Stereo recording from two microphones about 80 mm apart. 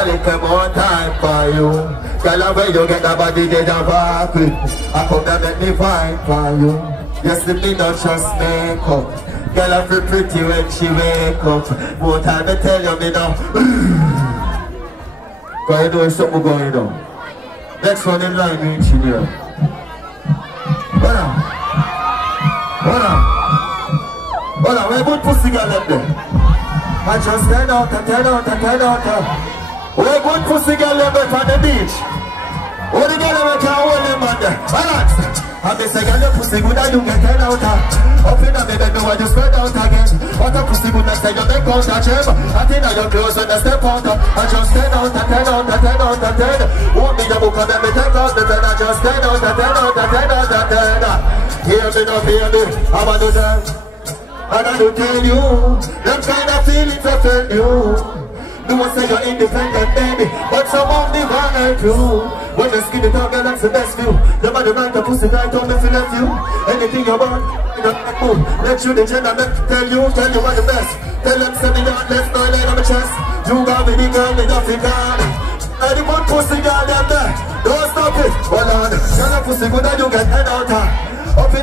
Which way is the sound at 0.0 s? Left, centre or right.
Right.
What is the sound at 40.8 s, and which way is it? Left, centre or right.
Speech, right.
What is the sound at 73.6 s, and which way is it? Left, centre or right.
Music, right.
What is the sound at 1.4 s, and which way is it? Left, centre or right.
Music, right.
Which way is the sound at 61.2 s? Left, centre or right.
Right.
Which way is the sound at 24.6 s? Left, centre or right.
Right.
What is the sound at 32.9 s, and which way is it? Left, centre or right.
A man's voice, right.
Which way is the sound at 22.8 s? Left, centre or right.
Right.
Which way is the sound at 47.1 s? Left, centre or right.
Right.